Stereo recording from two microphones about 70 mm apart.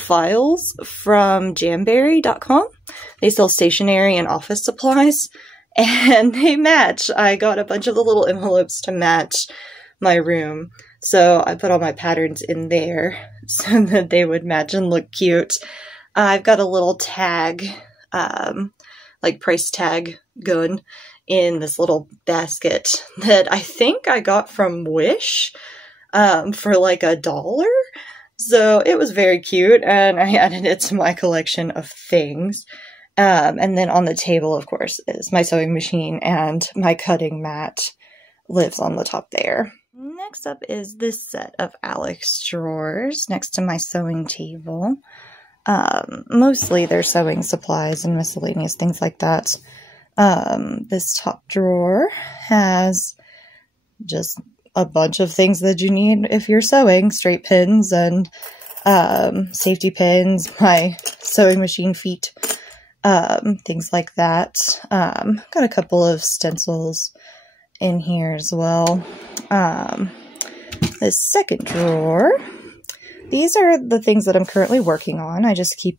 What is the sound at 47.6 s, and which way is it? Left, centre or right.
Speech, left.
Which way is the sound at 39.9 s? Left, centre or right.
Centre.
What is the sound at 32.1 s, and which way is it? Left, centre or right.
Speech, centre.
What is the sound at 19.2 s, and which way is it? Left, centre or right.
Speech, centre.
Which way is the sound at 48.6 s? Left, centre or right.
Left.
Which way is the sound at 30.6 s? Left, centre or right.
Centre.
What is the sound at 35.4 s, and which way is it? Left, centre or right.
Speech, centre.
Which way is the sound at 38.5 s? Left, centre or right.
Left.